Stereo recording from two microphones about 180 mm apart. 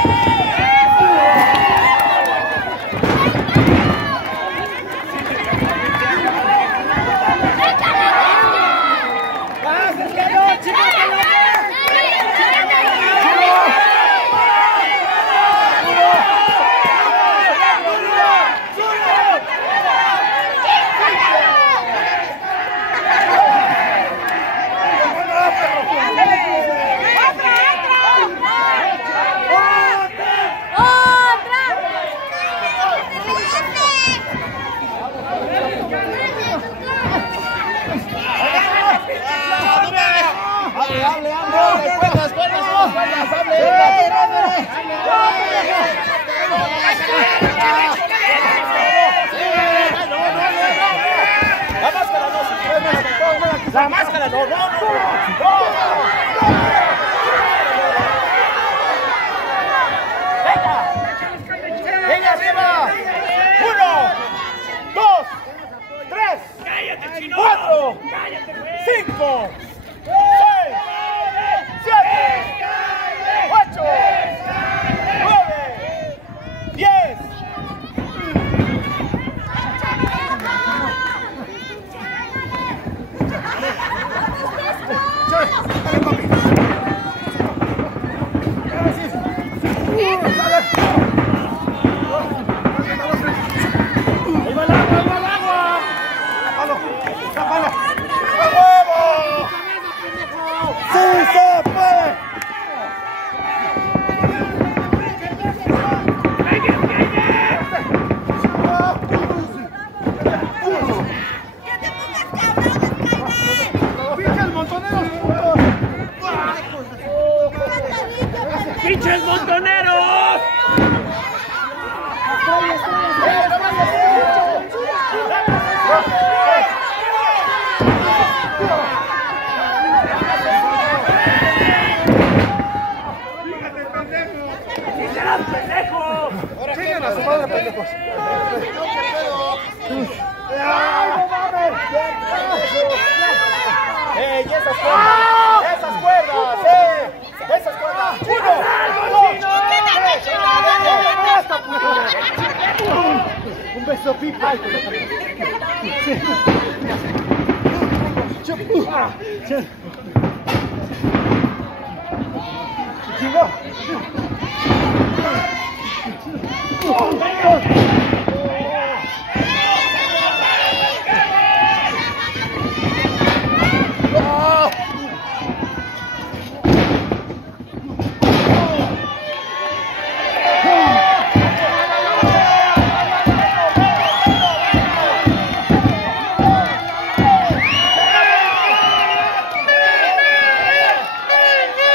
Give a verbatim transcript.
La máscara, no, no, no, no. Venga, venga arriba. Uno, dos, tres, cuatro, cinco, seis, siete, ocho, nueve, diez. ¡Pinches montoneros! ¡Serás pendejo! ¡Chinguen a su madre, pendejos! ¡Ey, esas cuerdas! ¡Esas cuerdas! ¡Eh! ¡Esas cuerdas! ¡Uno! Un beso pipa.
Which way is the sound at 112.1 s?
40° left (ahead or behind).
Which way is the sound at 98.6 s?
10° left (ahead or behind).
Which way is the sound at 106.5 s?
45° right (ahead or behind).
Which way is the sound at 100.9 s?
20° left (ahead or behind).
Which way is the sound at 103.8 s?
55° right (ahead or behind).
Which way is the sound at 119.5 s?
45° right (ahead or behind).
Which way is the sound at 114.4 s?
5° left (ahead or behind).